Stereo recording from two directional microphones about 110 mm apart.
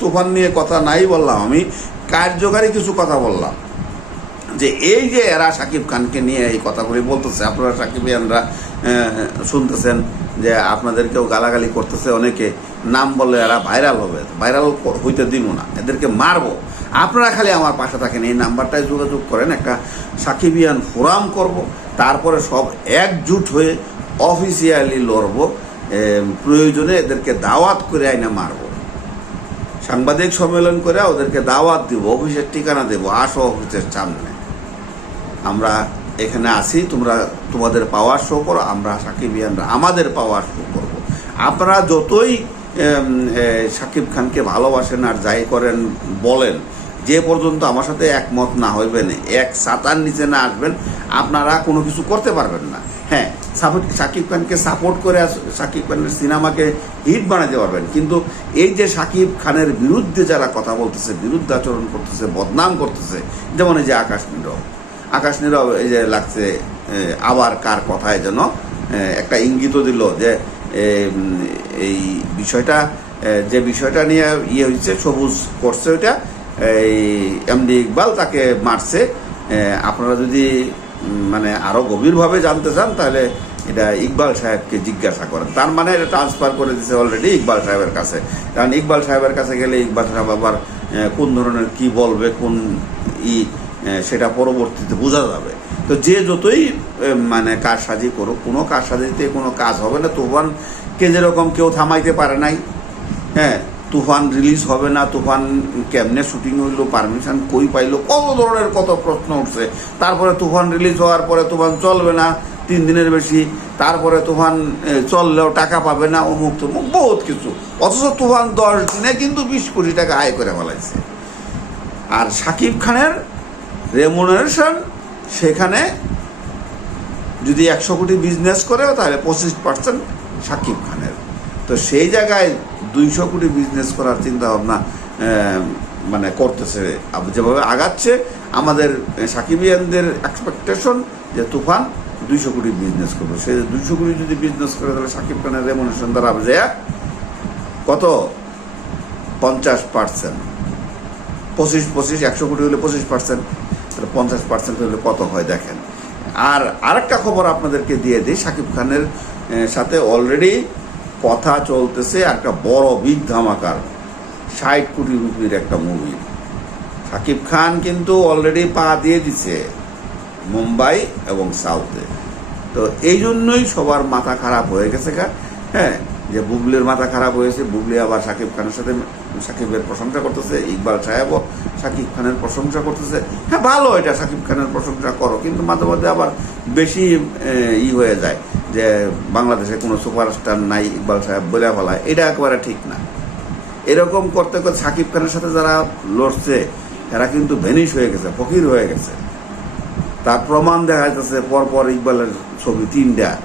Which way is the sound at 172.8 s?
15° left (ahead or behind).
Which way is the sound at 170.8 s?
15° left (ahead or behind).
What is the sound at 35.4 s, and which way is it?
A man's voice, 10° left (ahead or behind).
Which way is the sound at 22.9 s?
10° left (ahead or behind).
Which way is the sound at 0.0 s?
10° left (ahead or behind).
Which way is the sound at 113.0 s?
15° left (ahead or behind).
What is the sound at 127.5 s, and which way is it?
A man's voice, 10° left (ahead or behind).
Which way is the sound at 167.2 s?
10° left (ahead or behind).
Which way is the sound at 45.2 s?
10° left (ahead or behind).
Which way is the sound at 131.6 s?
10° left (ahead or behind).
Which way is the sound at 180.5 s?
15° left (ahead or behind).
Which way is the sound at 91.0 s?
15° left (ahead or behind).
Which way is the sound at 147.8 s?
15° left (ahead or behind).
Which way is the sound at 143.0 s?
15° left (ahead or behind).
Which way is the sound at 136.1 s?
10° left (ahead or behind).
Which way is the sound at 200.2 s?
20° left (ahead or behind).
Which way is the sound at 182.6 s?
15° left (ahead or behind).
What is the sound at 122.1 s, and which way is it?
A man's voice, 10° left (ahead or behind).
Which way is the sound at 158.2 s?
10° left (ahead or behind).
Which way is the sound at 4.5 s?
10° left (ahead or behind).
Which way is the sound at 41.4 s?
15° left (ahead or behind).